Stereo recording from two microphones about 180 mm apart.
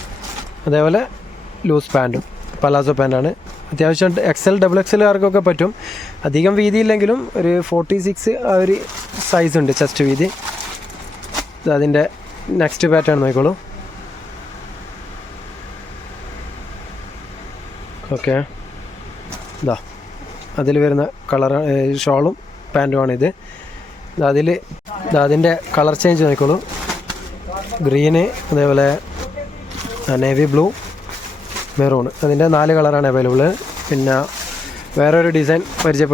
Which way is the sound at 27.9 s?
Centre (ahead or behind).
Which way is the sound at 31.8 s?
15° left (ahead or behind).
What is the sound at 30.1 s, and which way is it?
Speech, 5° left (ahead or behind).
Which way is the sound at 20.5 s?
5° left (ahead or behind).